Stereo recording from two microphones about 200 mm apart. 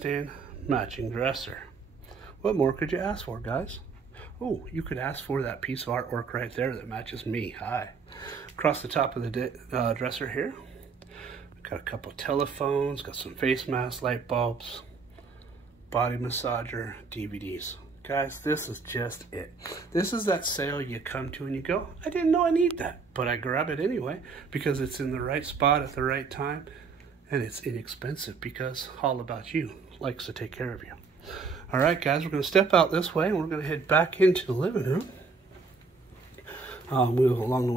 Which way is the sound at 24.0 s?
5° left (ahead or behind).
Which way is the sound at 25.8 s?
50° right (ahead or behind).